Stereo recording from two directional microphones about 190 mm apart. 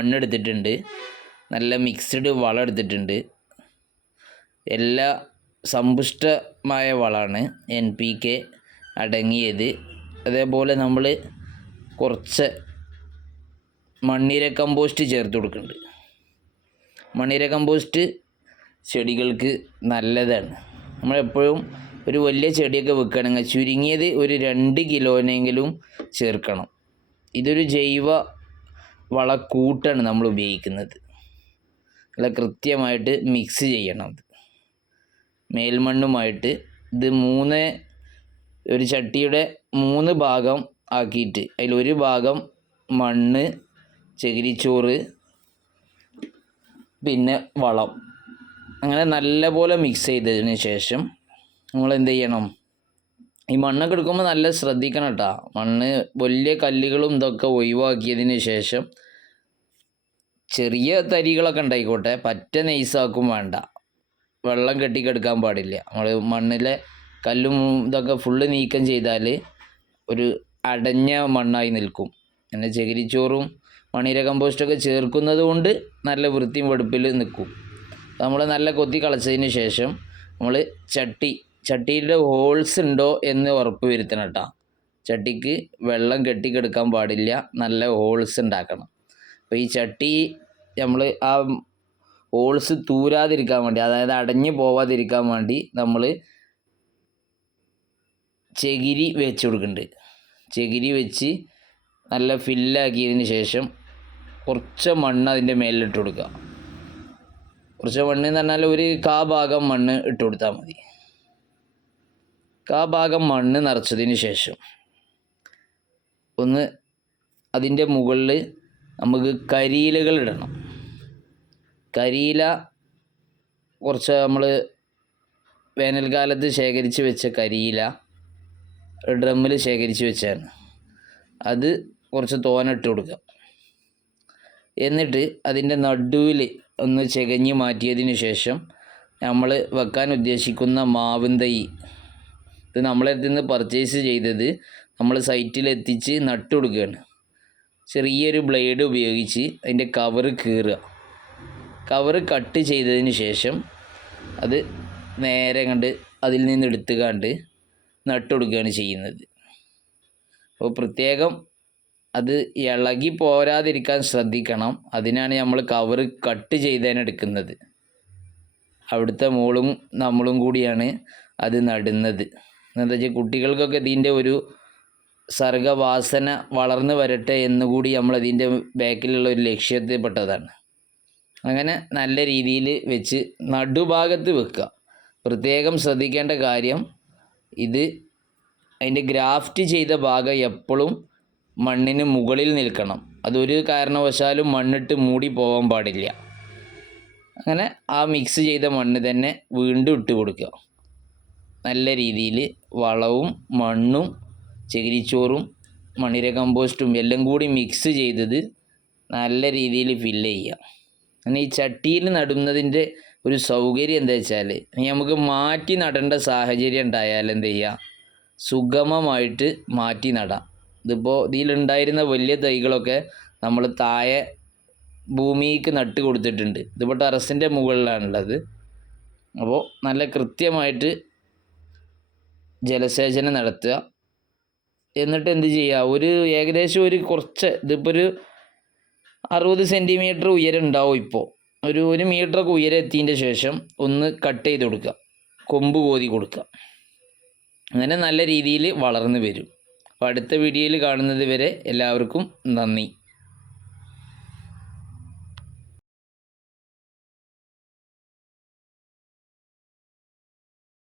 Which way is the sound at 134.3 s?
25° right (ahead or behind).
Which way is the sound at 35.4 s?
25° right (ahead or behind).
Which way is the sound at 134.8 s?
25° right (ahead or behind).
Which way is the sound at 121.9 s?
25° right (ahead or behind).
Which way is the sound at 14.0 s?
25° right (ahead or behind).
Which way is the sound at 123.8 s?
25° right (ahead or behind).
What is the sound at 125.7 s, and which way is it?
Speech, 25° right (ahead or behind).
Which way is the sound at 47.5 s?
20° right (ahead or behind).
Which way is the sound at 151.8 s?
25° right (ahead or behind).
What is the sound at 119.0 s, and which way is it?
Speech, 25° right (ahead or behind).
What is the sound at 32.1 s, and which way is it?
Speech, 25° right (ahead or behind).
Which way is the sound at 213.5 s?
25° right (ahead or behind).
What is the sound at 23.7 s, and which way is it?
Speech, 25° right (ahead or behind).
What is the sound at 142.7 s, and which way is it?
A man's voice, 25° right (ahead or behind).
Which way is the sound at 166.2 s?
25° right (ahead or behind).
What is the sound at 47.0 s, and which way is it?
Speech, 20° right (ahead or behind).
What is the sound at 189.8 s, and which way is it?
Speech, 25° right (ahead or behind).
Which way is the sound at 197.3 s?
25° right (ahead or behind).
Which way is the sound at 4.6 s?
30° right (ahead or behind).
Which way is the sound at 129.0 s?
25° right (ahead or behind).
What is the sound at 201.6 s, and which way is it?
Speech, 25° right (ahead or behind).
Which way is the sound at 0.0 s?
25° right (ahead or behind).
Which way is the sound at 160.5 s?
25° right (ahead or behind).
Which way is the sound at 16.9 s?
25° right (ahead or behind).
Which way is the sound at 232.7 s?
25° right (ahead or behind).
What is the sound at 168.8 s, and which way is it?
Speech, 25° right (ahead or behind).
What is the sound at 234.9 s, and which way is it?
Speech, 25° right (ahead or behind).